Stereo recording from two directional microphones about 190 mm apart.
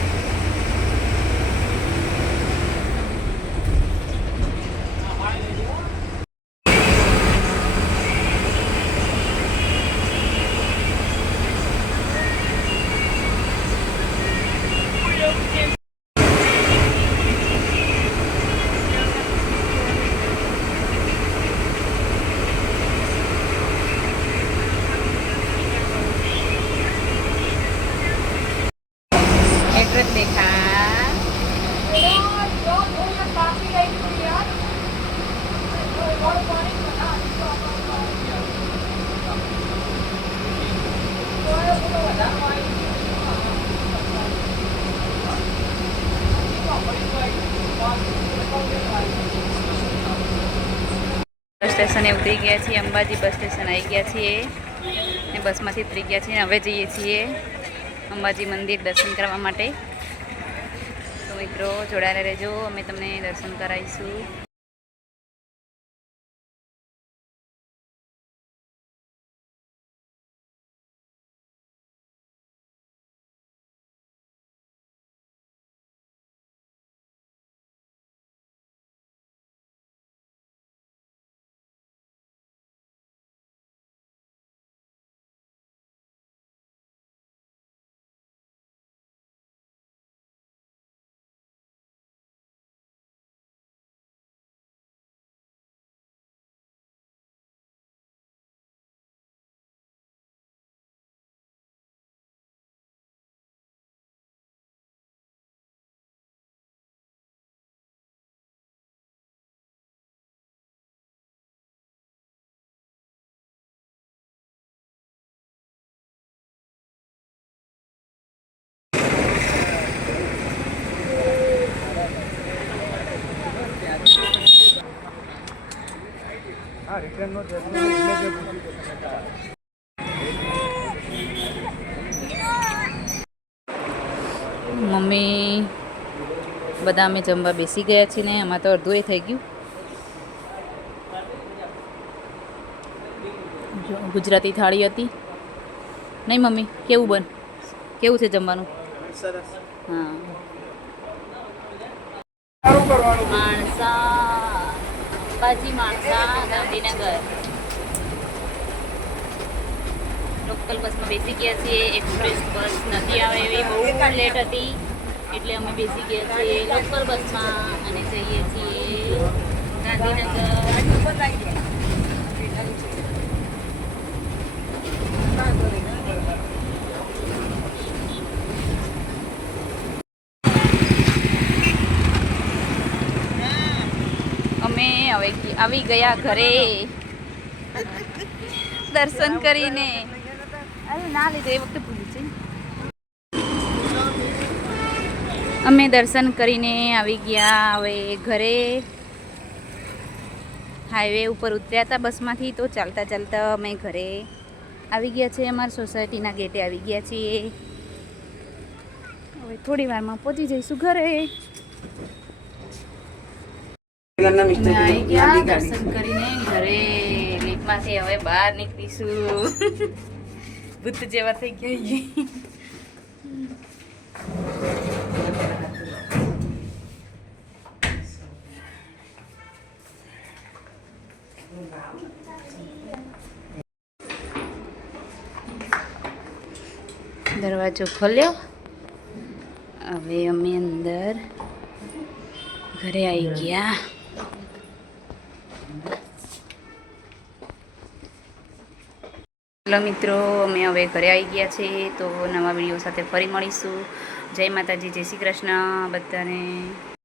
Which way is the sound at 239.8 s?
5° right (ahead or behind).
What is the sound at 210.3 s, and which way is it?
A woman's voice, 15° left (ahead or behind).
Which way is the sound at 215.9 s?
25° right (ahead or behind).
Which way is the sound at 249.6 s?
5° right (ahead or behind).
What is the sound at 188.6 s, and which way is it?
Speech, centre (ahead or behind).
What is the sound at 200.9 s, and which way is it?
A woman's voice, 5° left (ahead or behind).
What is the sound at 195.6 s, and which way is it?
Speech, 5° left (ahead or behind).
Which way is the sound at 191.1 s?
10° right (ahead or behind).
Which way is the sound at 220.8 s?
5° left (ahead or behind).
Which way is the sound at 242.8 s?
Centre (ahead or behind).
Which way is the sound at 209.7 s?
10° left (ahead or behind).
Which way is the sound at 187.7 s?
15° right (ahead or behind).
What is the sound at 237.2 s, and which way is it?
Speech, 5° right (ahead or behind).